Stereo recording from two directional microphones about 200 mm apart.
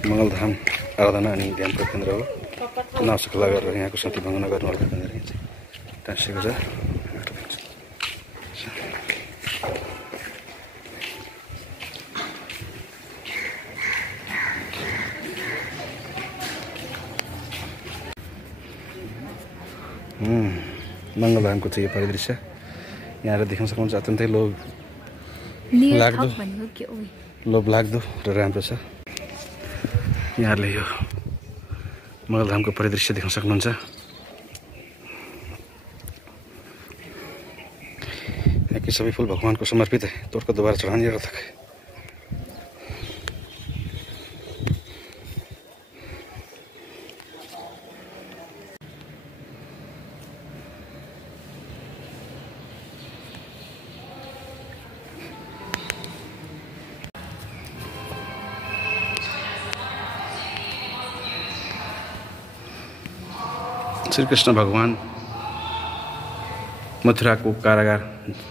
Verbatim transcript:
मङ्गलधाम आराधना अनि ध्यानको केन्द्र हो। नसकला गरेर यहाँको शान्ति भङ्ग नगर्नु होला भनेर टाँसिएको छ। मङ्गलधामको चाहिँ यो परिदृश्य यहाँ देख्न सक्नुहुन्छ। अत्यन्तै लोभ लाग्दो लोभ लाग्दो र राम्रो छ। यहाँहरूले यो मङ्गलधामको परिदृश्य देख्न सक्नुहुन्छ। यहाँकै सबै फुल भगवानको समर्पित है। तोडको दोबारा चढाउने रथक श्री कृष्ण भगवान मथुरा को कारागार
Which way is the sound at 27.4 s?
25° left (ahead or behind).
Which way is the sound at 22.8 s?
10° right (ahead or behind).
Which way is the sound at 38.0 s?
Centre (ahead or behind).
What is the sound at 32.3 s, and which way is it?
Speech, centre (ahead or behind).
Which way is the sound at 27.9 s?
5° left (ahead or behind).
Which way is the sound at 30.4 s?
5° left (ahead or behind).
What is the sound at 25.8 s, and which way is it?
Speech, 30° left (ahead or behind).